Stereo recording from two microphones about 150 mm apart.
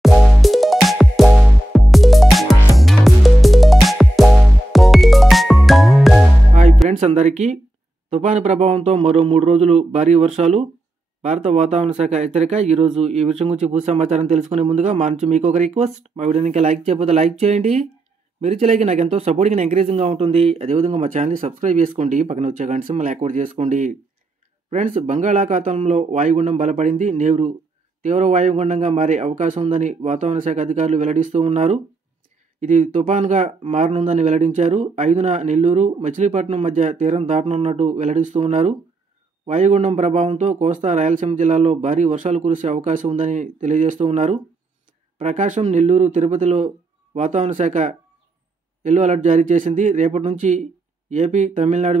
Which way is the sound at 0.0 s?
Centre (ahead or behind).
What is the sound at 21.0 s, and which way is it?
A man's voice, 60° right (ahead or behind).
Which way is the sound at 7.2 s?
50° right (ahead or behind).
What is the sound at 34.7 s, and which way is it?
A man's voice, 50° right (ahead or behind).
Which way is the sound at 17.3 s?
45° right (ahead or behind).